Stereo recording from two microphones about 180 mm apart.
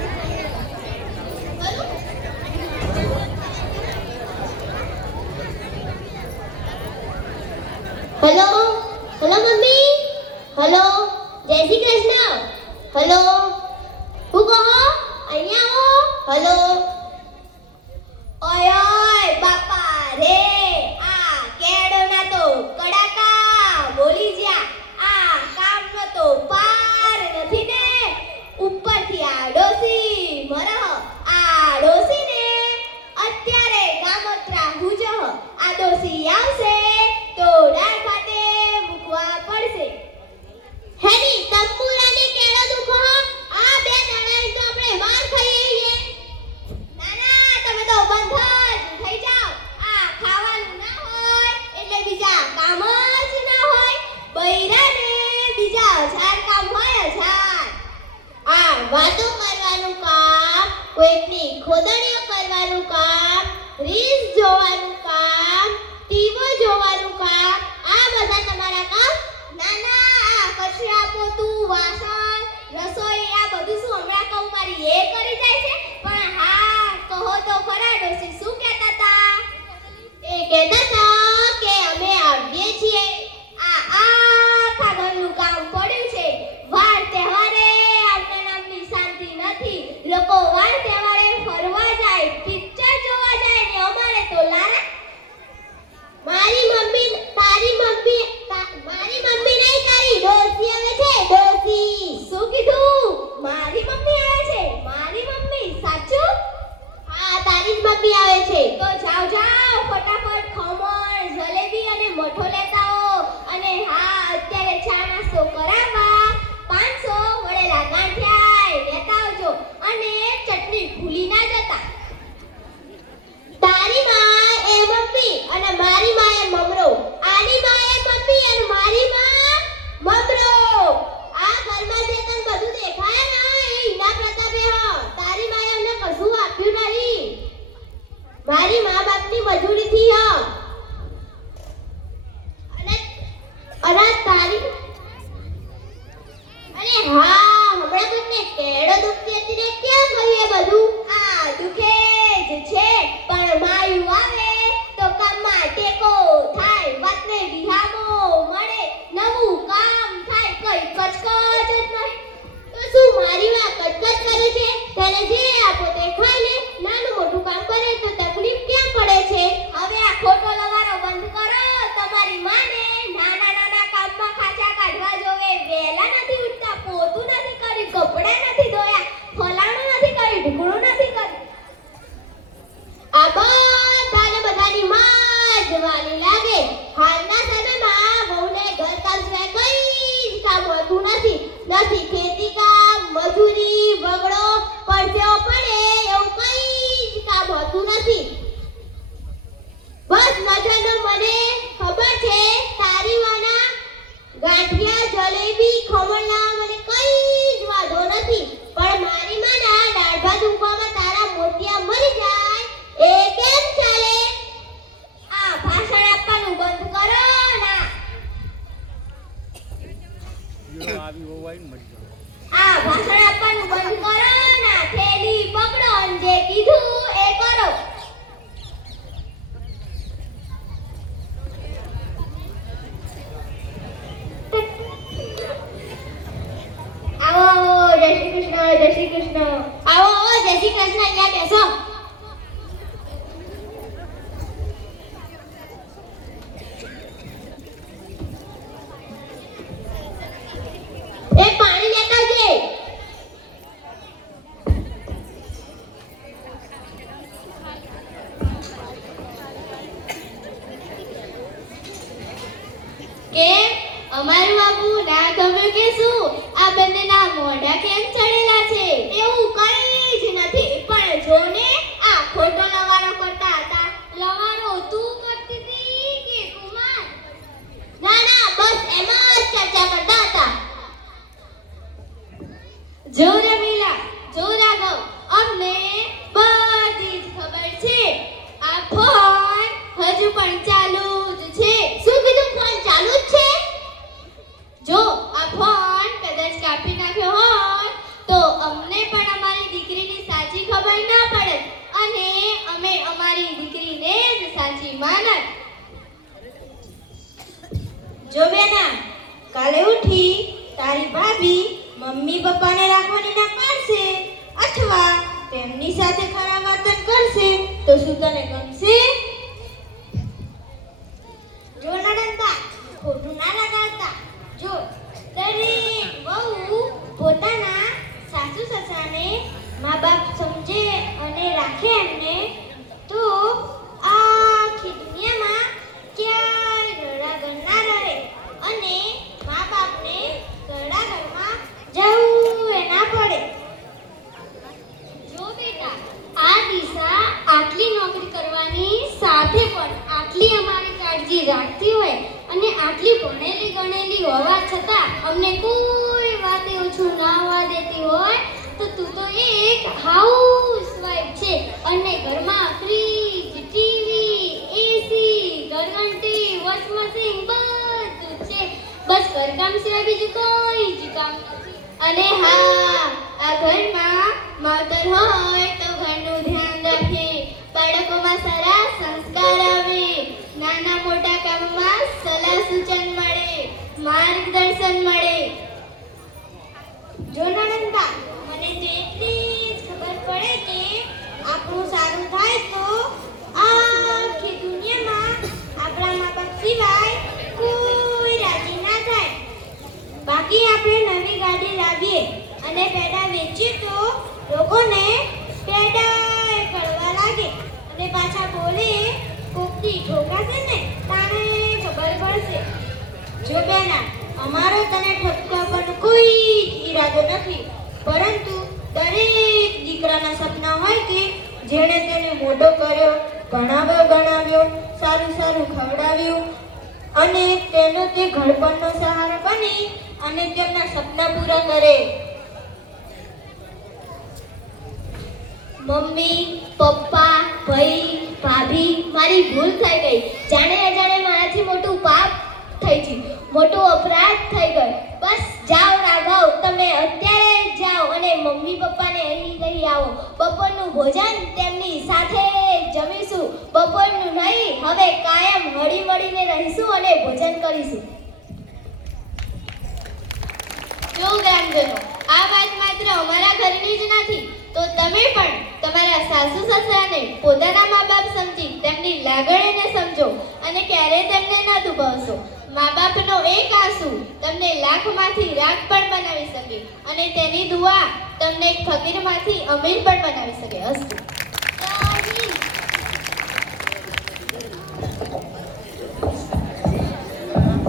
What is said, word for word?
Hello hello mummy hello जय Shri Krishna hello હું કહો અહીંયા આવો हेलो ઓય ઓય બાપા રે આ કેડોના તો કડાકા બોલી જ્યા આ કામનો તો પાર નથી ને ઉપરથી આ ડોસી મરહ આ ડોસી ને અત્યારે ગામત્રા હુજહ આ ડોસી આવશે તો ડાળ ભાતે મૂકવા પડશે હેની તંબુરાને કેળો દુખો આ બે દાડાઈ તો આપણે માર ખાઈએ ના ના તમે તો બંધ જ થઈ જાવ આ ખાવાનું ના હોય એટલે બીજા કામ જ ના હોય બૈરાને બીજા હજાર કામ હોય હજાર આ વાતો કરવાનું કામ કોઈકની ખોદણીઓ કરવાનું કામ રીલ્સ જોવાનું કામ ટીવી જોવાનું કામ આ બધા તમારા કામ ના ના આ કચરા પોતું વાસણ રસોઈ આ બધું શું હમણાં કહું મારી એ કરી જાય છે પણ હા કહો તો ખરા ડોસી શું કહેતા હતા એ કહેતા હતા કે અમે આવીએ છીએ આ આખા ઘરનું કામ પડ્યું છે વાર તહેવારે આપણા નામની શાંતિ નથી લોકો વાર તહેવારે ફરવા જાય પિક્ચર જોવા જાય ને અમારે તો લારા મારી મમ્મી તારી મમ્મી મારી મમ્મી નહીં તારી ડોસી આવે છે ડોસી શું કીધું મારી મમ્મી આવે છે મારી મમ્મી સાચું હા તારી જ મમ્મી આવે છે તો જાઓ જાઓ ફટાફટ ખમણ જલેબી અને મઠો લેતા આવો અને હા અત્યારે ચા નાસ્તો કરાવવા પાંચસો વડેલા ગાંઠિયા લેતા આવજો અને ચટણી ભૂલી ના જતા તારી માં એ મમ્મી અને મારી માં એ મમરો આની માં એ મમ્મી અને મારી માં મમરો આ ઘરમાં જે તને બધું દેખાય ને એ ઈના પ્રતાપે હ તારી માં એમને કશું આપ્યું નહીં મારી માં બાપની મજૂરીથી હ અને અને તારી અને હા હમણાં તમને કેળો દુખતી હતી ને ક્યાં ગયું એ બધું આ દુખે જ છે પણ માયું આવે તો કામમાં ટેકો થાય વાતને વિહામો મળે નવું કામ થાય કઈ કચકચ જ નહીં તો શું મારી માં કચકચ કરે છે તેને જે આપો તે ખાઈ લે નાનું મોટું કામ કરે તો તકલીફ કેમ પડે છે હવે આ ખોટો લવારો બંધ કરો તમારી માને નાના નાના કામમાં ખાચા કાઢવા જોવે વેલા નથી ઉઠતા પોતું નથી કરી કપડા નથી ધોયા ફલાણું નથી કરી ઢીકણું નથી કરી આ બધાને બધાની માં જ વાલી લાગે હાલના સમયમાં વહુને ઘરકામ સિવાય કઈ જ કામ હોતું નથી નથી ખેતી કામ મજૂરી બગડો પરસેવો પડે એવું કઈ જ કામ હોતું નથી બસ નજરનો મને ખબર છે તારી વાના ગાંઠિયા જલેબી ખમણના મને કઈ જ વાંધો નથી પણ મારી માના દાળ ભાત ઉકવામાં તારા મોતિયા મરી જાય એ કેમ ચાલે આ ભાષણ આપવાનું બંધ કરો ના આવી હોવાય મરી જાય આ ભાષણ આપવાનું બંધ કરો ના થેલી પકડો અને જે કીધું એ કરો આવો જય શ્રી કૃષ્ણ જય શ્રી કૃષ્ણ આવો જય શ્રી કૃષ્ણ અહીંયા બેસો એ પાણી લેતા આવજે કેમ અમારું બાપુ ના ગમ્યું કે શું? આ બંનેના મોઢા કેમ ચડેલા છે? એવું કંઈ જ નથી, પણ જો ને આ ખોટો લવારો કરતા હતા. લવારો તું કરતી હતી કે કુમાર? ના ના, બસ એમાં જ ચર્ચા કરતા હતા. જો રમીલા, જો રાઘવ, અમને બધી જ ખબર છે. આ ફોન હજુ પણ ચાલુ જ છે. શું કીધું? ફોન ચાલુ જ છે? જો આ ફોન કદાચ કાપી નાખ્યો હોત તો અમને પણ અમારી દીકરીની સાચી ખબર ના પડે અને અમે અમારી દીકરીને જ સાચી માનત. જો બેના, કાલે ઉઠી તારી ભાભી મમ્મી પપ્પાને રાખવાની ના પાડશે અથવા તેમની સાથે ખરાબ વર્તન કરશે તો શું તને ગમશે? જો નડંતા, ખોટું ના લગાડતા. જો દરેક વહુ પોતાના સાસુ સસરાને મા બાપ સમજે અને રાખે એમને તો આખી દુનિયામાં ક્યાંય રડાગર ના રહે અને મા બાપને રડાગરમાં જવું એ ના પડે. જો બેટા, આ દિશા આટલી નોકરી કરવાની સાથે પણ આટલી અમારી કાળજી રાખતી હોય અને આટલી ભણેલી ગણેલી હોવા છતાં અમને કોઈ વાતે ઓછું ના આવવા દેતી હોય તો તું તો એક હાઉસવાઈફ છે અને ઘરમાં ફ્રીજ, ટીવી, એસી, ઘરઘંટી, વોશિંગ મશીન બધું છે. બસ ઘરકામ સિવાય બીજું કોઈ જ કામ નથી. અને હા, આ ઘરમાં માવતર હોય તો ઘરનું ધ્યાન રાખે, બાળકોમાં સારા સંસ્કાર આવે, નાના મોટા કામમાં સલાહ સૂચન મળે, માર્ગદર્શન મળે. જો નણંદા, મને તો એટલી જ ખબર પડે કે આપણું સારું થાય તો આખી દુનિયામાં આપણા મા બાપ સિવાય કોઈ રાજી ના થાય. બાકી આપણે નવી ગાડી લાવીએ અને પેડા વેચીએ તો લોકોને પેડા કડવા લાગે અને પાછા બોલે કોકથી ઠોકાશે ને તાણે ખબર પડશે. જો બેના, અમારો તને ઠપકા પર કોઈ ઈરાદો નથી, પરંતુ દરેક દીકરાના સપના હોય કે જેણે તેને મોટો કર્યો, ભણાવ્યો ગણાવ્યો, સારું સારું ખવડાવ્યું અને તેનો તે ઘડપણનો સહારો બની અને તેમના સપના પૂરા કરે. મમ્મી, પપ્પા, ભાઈ, ભાભી, મારી ભૂલ થઈ ગઈ. જાણે અજાણે મારાથી મોટું પાપ થઈ ગયું, મોટો અપરાધ થઈ ગયો. બસ જાઓ રાઘવ, તમે અત્યારે જાઓ અને મમ્મી પપ્પાને અહીં લઈ આવો. બપોરનું ભોજન તેમની સાથે જમીશું. બપોરનું નહીં, હવે કાયમ હળી મળીને રહીશું અને ભોજન કરીશું. જો ગ્રામજનો, આ વાત માત્ર અમારા ઘરની જ નથી, તો તમે પણ તમારા સાસુ સસરાને પોતાના મા બાપ સમજી તેમની લાગણીને સમજો અને ક્યારેય તેમને ન દુભાવશો. મા બાપનો એક આંસુ તમને લાખમાંથી રાખ પણ બનાવી શકે અને તેની દુઆ તમને એક ફકીરમાંથી અમીર પણ બનાવી શકે. અસ્તુ.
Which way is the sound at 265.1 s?
20° right (ahead or behind).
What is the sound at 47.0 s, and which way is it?
Goat, 25° right (ahead or behind).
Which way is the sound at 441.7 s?
20° right (ahead or behind).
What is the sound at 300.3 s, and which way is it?
Music, 20° right (ahead or behind).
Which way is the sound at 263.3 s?
20° right (ahead or behind).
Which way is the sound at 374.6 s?
20° right (ahead or behind).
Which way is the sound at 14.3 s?
20° right (ahead or behind).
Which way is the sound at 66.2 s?
25° right (ahead or behind).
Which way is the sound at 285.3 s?
20° right (ahead or behind).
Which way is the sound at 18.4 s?
20° right (ahead or behind).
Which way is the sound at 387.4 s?
20° right (ahead or behind).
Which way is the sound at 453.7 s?
20° right (ahead or behind).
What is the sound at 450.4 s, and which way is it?
Music, 20° right (ahead or behind).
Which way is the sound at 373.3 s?
20° right (ahead or behind).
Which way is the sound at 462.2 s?
20° right (ahead or behind).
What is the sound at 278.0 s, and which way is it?
Goat, 20° right (ahead or behind).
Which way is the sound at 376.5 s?
20° right (ahead or behind).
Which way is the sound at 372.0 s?
20° right (ahead or behind).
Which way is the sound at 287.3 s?
20° right (ahead or behind).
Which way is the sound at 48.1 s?
20° right (ahead or behind).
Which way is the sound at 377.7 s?
20° right (ahead or behind).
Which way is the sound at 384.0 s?
25° right (ahead or behind).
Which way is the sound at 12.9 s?
20° right (ahead or behind).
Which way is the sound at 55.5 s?
20° right (ahead or behind).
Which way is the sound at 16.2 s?
20° right (ahead or behind).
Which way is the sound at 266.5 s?
20° right (ahead or behind).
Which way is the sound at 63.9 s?
20° right (ahead or behind).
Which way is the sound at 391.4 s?
20° right (ahead or behind).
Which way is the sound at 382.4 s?
20° right (ahead or behind).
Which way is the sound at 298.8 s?
20° right (ahead or behind).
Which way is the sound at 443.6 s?
20° right (ahead or behind).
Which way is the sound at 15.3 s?
20° right (ahead or behind).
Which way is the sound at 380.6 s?
25° right (ahead or behind).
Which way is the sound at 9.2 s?
25° right (ahead or behind).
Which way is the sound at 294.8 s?
20° right (ahead or behind).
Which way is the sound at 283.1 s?
20° right (ahead or behind).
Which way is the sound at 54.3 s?
20° right (ahead or behind).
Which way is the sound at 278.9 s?
20° right (ahead or behind).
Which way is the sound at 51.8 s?
20° right (ahead or behind).